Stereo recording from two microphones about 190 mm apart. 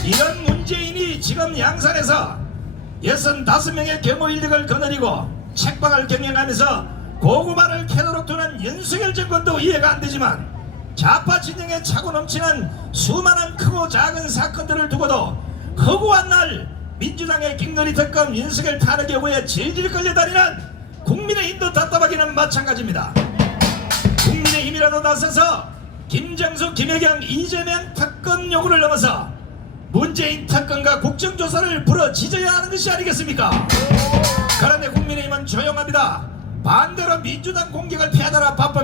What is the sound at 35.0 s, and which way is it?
Music, 30° right (ahead or behind).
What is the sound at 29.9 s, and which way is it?
Music, 30° right (ahead or behind).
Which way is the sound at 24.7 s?
30° right (ahead or behind).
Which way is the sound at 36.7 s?
30° right (ahead or behind).